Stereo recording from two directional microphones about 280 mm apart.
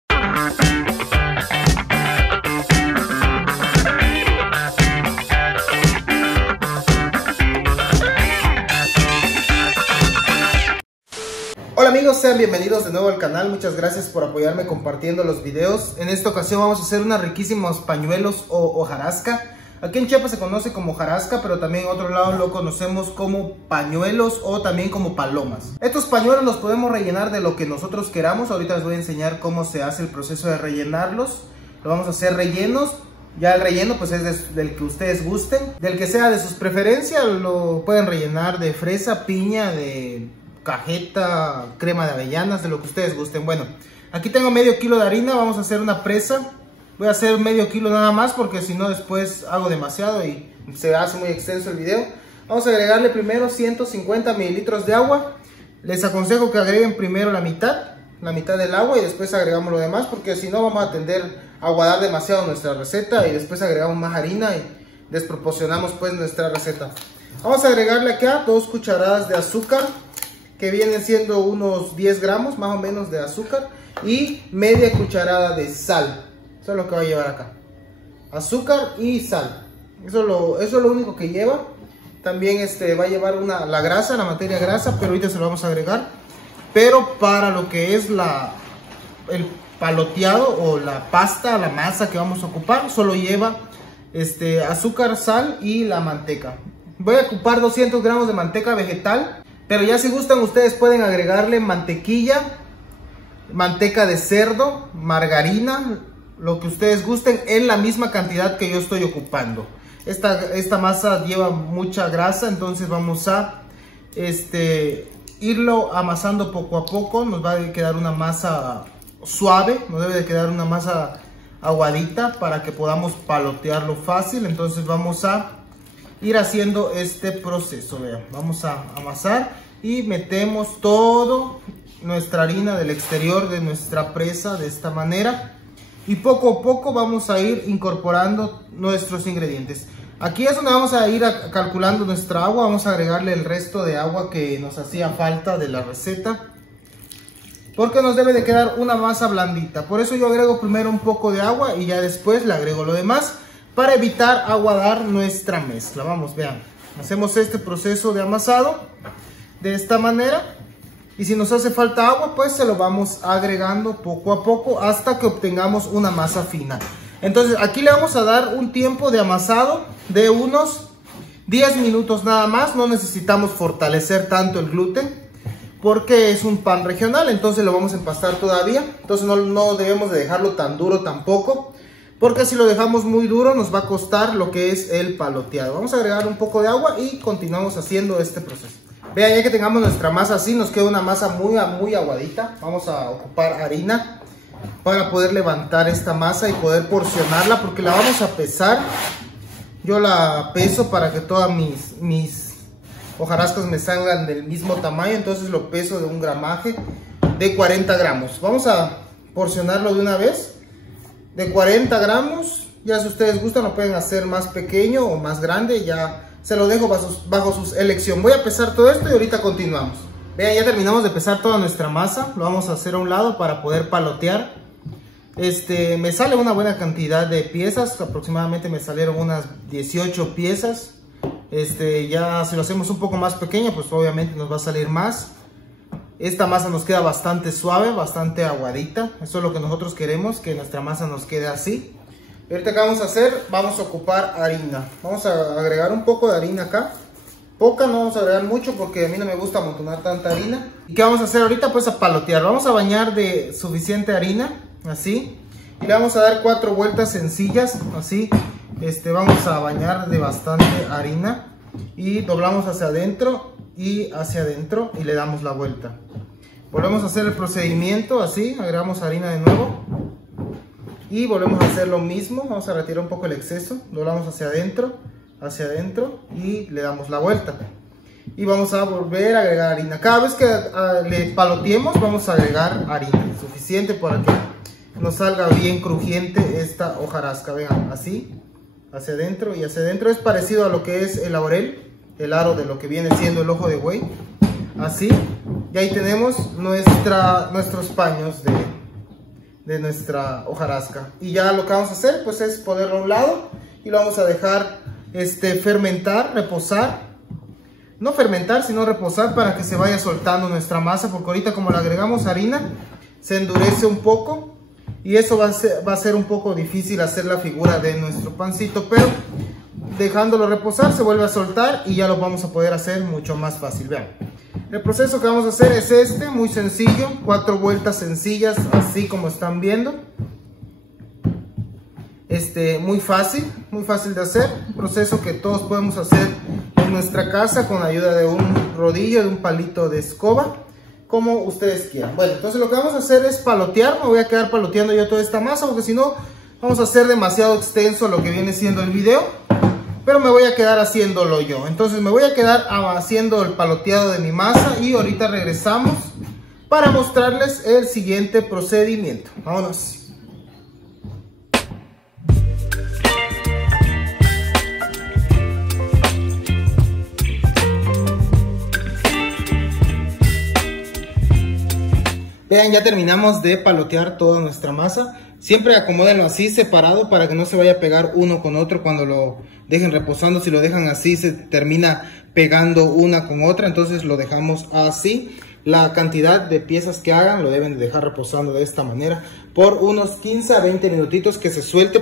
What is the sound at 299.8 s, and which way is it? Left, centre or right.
A man's voice, centre.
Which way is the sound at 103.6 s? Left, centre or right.
Centre.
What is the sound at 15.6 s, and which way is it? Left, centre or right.
A man's voice, centre.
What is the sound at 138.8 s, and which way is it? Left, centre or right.
A man's voice, centre.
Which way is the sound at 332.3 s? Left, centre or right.
Centre.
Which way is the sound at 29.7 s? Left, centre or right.
Centre.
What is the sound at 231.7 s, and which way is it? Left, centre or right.
A man's voice, centre.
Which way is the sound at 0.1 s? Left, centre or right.
Centre.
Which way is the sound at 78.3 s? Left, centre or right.
Centre.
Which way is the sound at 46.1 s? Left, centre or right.
Centre.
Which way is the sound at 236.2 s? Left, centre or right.
Centre.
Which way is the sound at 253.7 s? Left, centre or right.
Centre.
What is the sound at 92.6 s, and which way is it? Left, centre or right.
Speech, centre.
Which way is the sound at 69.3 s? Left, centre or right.
Centre.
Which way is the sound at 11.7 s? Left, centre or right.
Centre.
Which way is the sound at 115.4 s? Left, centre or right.
Centre.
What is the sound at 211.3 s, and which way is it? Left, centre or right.
A man's voice, centre.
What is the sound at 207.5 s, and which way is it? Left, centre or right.
A man's voice, centre.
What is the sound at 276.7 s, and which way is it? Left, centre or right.
Speech, centre.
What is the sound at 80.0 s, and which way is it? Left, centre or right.
Speech, centre.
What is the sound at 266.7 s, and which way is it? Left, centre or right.
Speech, centre.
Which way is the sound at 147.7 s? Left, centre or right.
Centre.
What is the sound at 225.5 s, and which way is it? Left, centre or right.
A man's voice, centre.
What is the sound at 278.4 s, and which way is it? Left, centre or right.
Speech, centre.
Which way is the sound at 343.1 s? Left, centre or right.
Centre.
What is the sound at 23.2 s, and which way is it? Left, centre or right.
A man's voice, centre.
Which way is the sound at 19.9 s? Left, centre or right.
Centre.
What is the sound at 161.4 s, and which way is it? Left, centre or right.
A man's voice, centre.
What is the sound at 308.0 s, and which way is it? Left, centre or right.
Speech, centre.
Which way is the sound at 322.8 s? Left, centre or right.
Centre.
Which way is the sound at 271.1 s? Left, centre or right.
Centre.